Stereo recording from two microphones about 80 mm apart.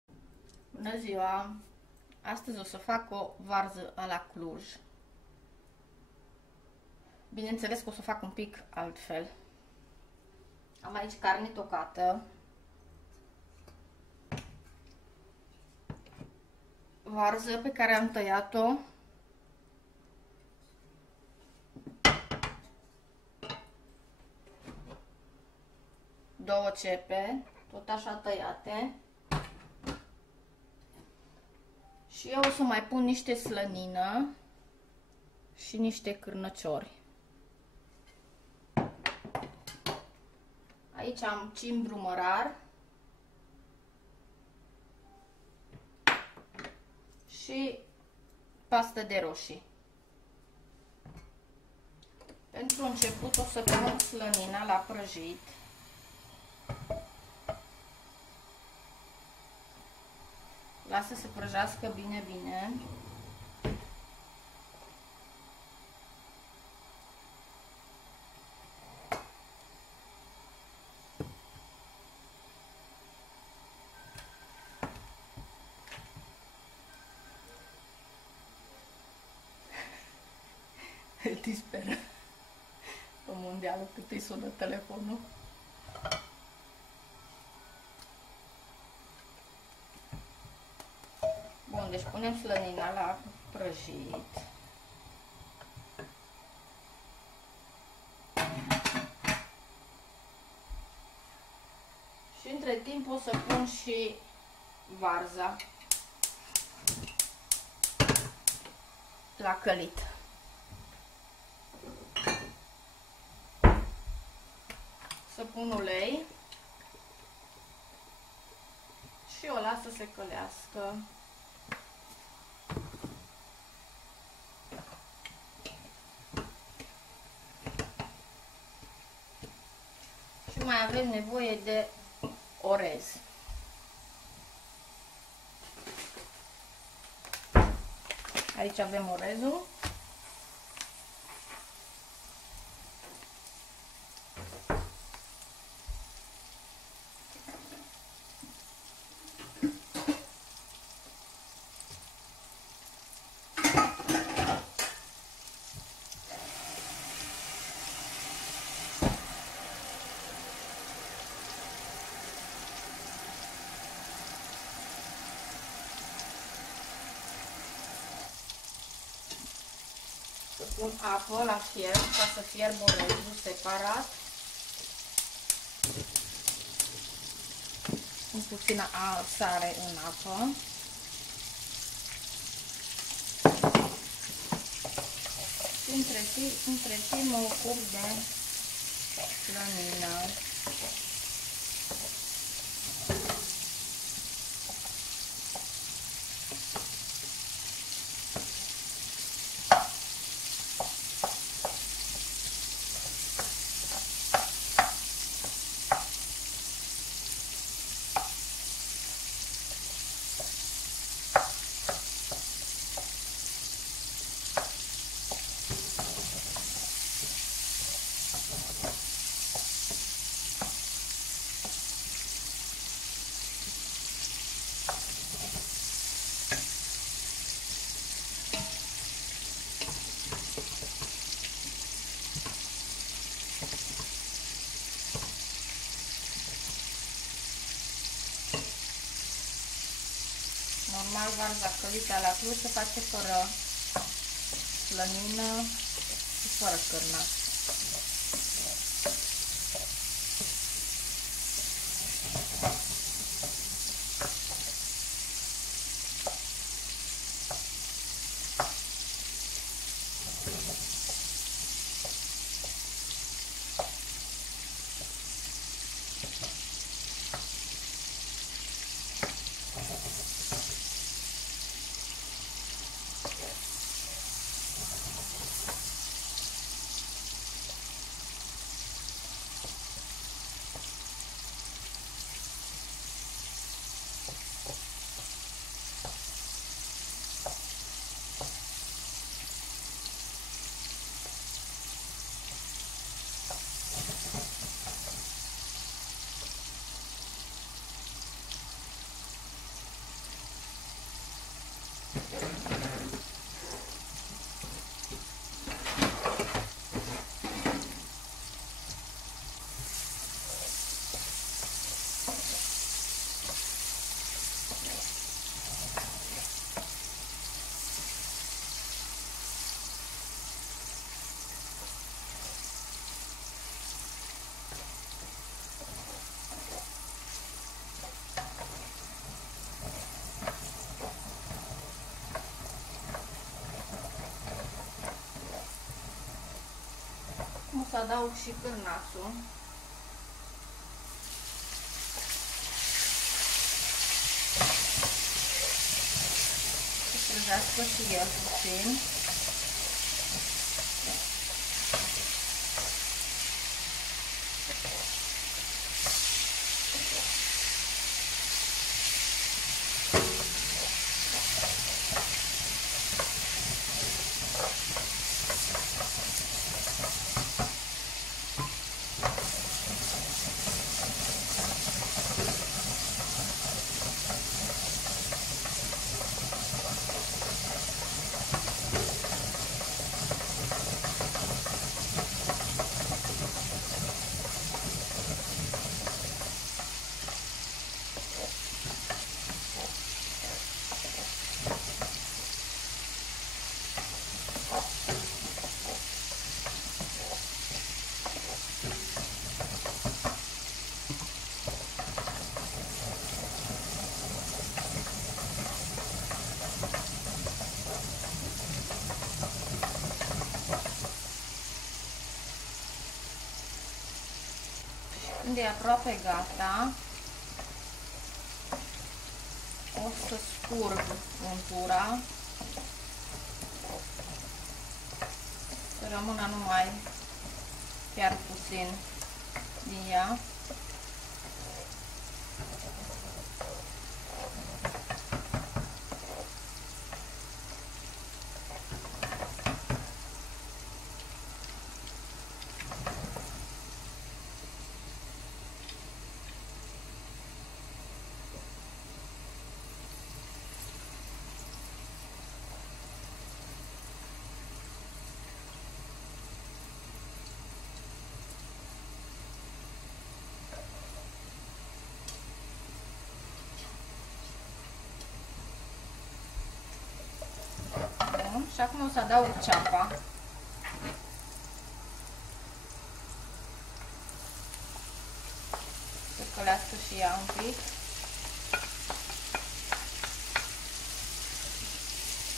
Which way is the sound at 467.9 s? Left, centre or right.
Centre.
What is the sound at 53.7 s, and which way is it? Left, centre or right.
Speech, left.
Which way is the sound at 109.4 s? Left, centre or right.
Centre.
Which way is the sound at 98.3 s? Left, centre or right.
Centre.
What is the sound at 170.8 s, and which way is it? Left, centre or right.
Frying, centre.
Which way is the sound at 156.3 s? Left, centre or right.
Centre.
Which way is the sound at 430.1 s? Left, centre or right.
Centre.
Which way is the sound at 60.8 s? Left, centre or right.
Centre.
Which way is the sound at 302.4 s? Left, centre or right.
Centre.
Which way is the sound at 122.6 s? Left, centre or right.
Centre.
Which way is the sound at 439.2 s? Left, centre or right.
Centre.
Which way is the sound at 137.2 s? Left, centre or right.
Right.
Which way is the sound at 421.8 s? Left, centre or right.
Centre.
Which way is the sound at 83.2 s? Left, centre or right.
Centre.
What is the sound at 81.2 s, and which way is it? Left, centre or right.
Speech, centre.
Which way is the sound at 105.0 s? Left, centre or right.
Centre.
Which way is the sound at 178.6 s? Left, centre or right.
Centre.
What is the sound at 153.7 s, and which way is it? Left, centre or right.
Cutlery, centre.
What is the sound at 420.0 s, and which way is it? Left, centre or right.
Stir, centre.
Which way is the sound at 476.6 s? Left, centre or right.
Centre.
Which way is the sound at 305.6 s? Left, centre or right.
Centre.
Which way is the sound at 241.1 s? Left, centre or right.
Centre.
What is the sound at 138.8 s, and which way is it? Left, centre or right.
Speech, centre.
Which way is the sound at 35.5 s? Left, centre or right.
Centre.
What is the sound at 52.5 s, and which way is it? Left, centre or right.
Speech, centre.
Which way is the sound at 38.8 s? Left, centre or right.
Centre.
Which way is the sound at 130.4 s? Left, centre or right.
Centre.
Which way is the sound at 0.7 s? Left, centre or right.
Centre.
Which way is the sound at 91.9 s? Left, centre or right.
Centre.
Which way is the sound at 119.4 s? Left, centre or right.
Centre.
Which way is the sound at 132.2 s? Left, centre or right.
Left.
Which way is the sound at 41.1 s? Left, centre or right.
Centre.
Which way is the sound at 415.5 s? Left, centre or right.
Centre.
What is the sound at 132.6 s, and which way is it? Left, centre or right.
Speech, centre.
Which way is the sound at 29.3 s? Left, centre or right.
Centre.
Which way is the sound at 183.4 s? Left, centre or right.
Centre.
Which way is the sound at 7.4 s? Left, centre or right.
Centre.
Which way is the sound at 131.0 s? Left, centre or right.
Centre.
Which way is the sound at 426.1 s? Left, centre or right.
Centre.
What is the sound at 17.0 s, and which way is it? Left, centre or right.
Speech, centre.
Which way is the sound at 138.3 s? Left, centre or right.
Centre.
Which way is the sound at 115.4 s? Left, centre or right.
Centre.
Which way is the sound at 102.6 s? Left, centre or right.
Centre.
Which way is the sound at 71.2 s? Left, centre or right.
Centre.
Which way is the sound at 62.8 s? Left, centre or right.
Centre.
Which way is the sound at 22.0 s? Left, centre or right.
Centre.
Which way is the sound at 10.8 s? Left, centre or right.
Centre.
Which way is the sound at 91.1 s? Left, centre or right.
Centre.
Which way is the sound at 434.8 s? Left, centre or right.
Centre.